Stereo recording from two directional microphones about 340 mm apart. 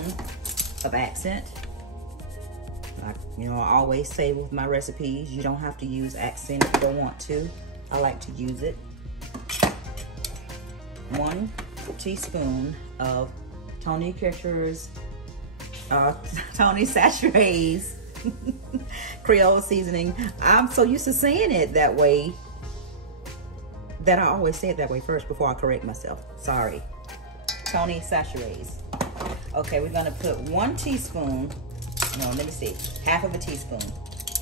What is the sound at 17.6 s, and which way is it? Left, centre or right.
Speech, centre.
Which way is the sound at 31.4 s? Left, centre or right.
Centre.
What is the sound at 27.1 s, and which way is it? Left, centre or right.
Music, centre.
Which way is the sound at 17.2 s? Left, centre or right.
Right.